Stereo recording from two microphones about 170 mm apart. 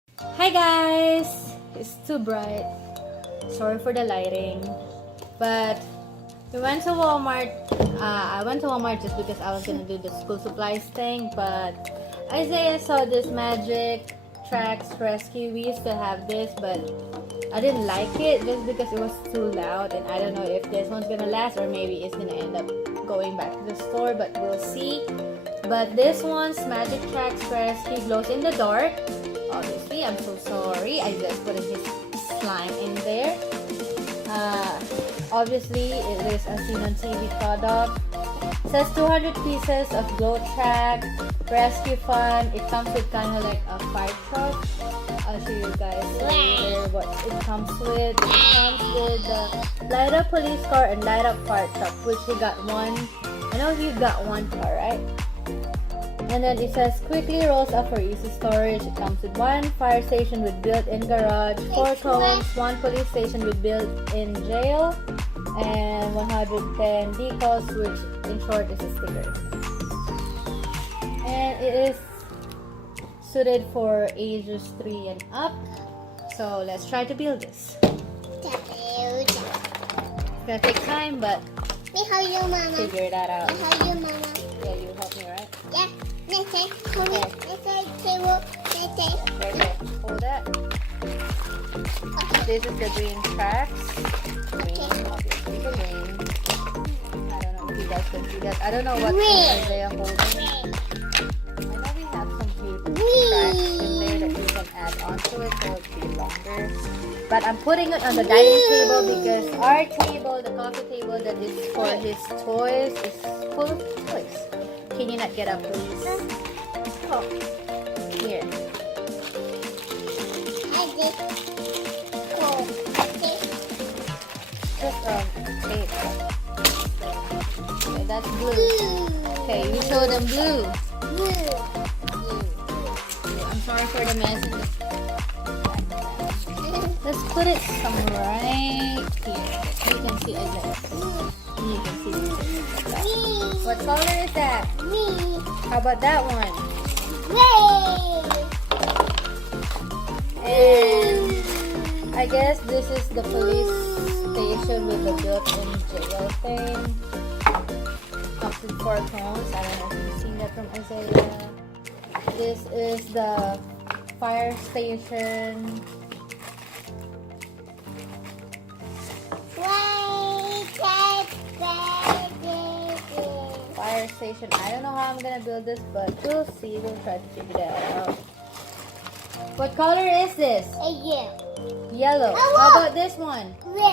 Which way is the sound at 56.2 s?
Centre (ahead or behind).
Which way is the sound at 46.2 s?
50° right (ahead or behind).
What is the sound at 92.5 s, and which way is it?
Speech, centre (ahead or behind).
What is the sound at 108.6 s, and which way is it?
A child's voice, 50° right (ahead or behind).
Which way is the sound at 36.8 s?
Centre (ahead or behind).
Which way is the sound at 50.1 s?
Centre (ahead or behind).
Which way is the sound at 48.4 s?
50° right (ahead or behind).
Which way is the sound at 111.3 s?
Centre (ahead or behind).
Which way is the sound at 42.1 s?
15° right (ahead or behind).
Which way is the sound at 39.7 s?
10° right (ahead or behind).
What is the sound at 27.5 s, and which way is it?
A child's voice, centre (ahead or behind).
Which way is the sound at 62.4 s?
Centre (ahead or behind).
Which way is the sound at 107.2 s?
Centre (ahead or behind).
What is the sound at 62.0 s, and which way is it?
A child's voice, 10° right (ahead or behind).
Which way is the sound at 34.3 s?
Centre (ahead or behind).